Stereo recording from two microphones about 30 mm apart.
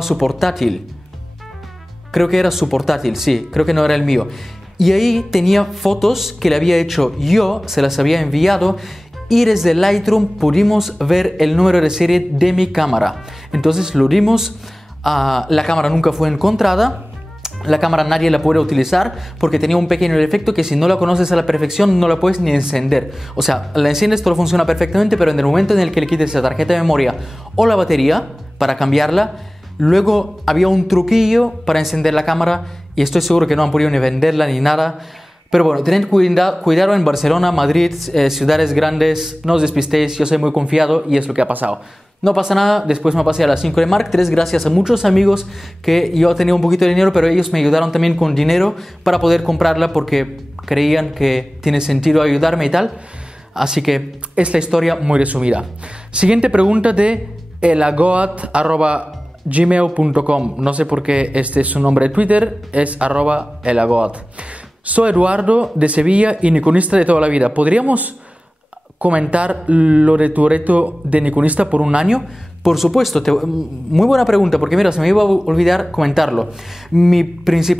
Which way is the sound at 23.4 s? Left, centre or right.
Centre.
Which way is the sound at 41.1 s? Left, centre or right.
Right.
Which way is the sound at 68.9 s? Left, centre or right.
Right.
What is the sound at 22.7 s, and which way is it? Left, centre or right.
A man's voice, centre.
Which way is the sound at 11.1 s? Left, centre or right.
Centre.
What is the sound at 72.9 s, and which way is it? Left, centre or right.
Speech, centre.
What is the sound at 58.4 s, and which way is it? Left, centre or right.
Speech, right.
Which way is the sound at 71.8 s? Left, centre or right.
Right.